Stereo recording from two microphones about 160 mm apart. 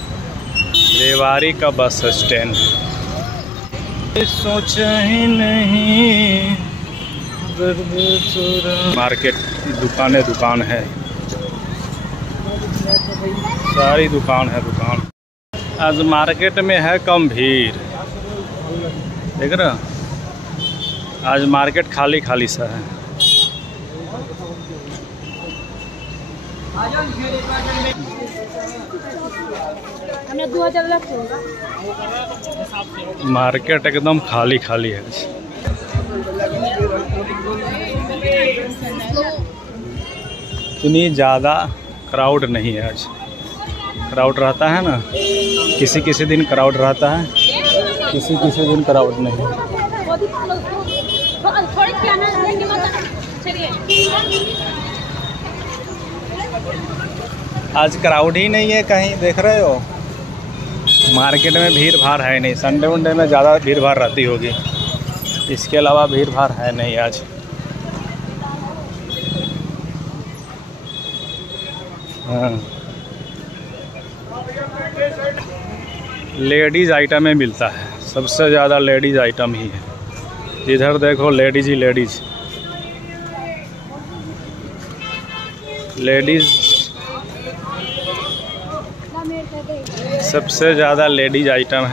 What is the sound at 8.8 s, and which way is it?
Speech, 5° right (ahead or behind).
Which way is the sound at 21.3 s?
5° right (ahead or behind).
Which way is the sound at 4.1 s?
5° right (ahead or behind).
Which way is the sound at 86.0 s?
10° right (ahead or behind).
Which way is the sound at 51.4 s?
75° right (ahead or behind).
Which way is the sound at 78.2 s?
20° right (ahead or behind).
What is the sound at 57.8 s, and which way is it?
Speech, 5° right (ahead or behind).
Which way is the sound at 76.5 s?
5° right (ahead or behind).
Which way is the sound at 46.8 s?
20° right (ahead or behind).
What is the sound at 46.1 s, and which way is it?
Speech, 5° right (ahead or behind).